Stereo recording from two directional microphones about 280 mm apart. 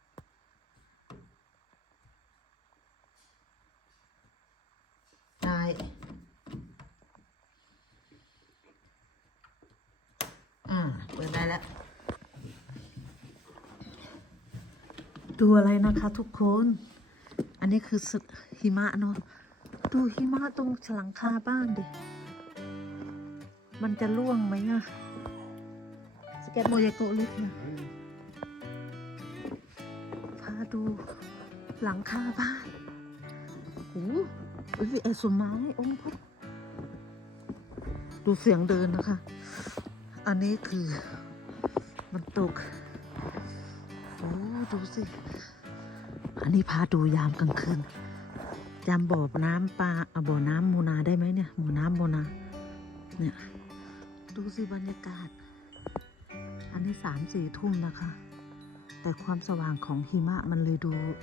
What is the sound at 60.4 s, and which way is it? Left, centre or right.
Speech, left.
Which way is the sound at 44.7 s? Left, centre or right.
Centre.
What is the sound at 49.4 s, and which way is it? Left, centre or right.
Speech, centre.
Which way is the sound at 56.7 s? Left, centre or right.
Centre.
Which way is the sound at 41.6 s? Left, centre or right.
Centre.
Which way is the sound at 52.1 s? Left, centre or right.
Centre.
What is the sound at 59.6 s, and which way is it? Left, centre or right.
Speech, left.